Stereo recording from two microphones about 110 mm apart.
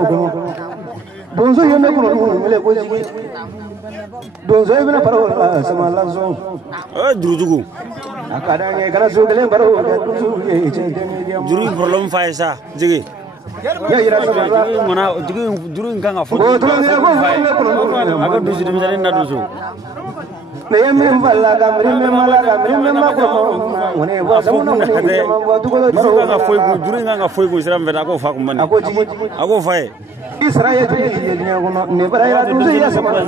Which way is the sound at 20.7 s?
35° right (ahead or behind).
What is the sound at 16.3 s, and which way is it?
Speech, 40° right (ahead or behind).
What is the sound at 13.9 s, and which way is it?
Speech, 50° right (ahead or behind).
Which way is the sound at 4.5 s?
40° right (ahead or behind).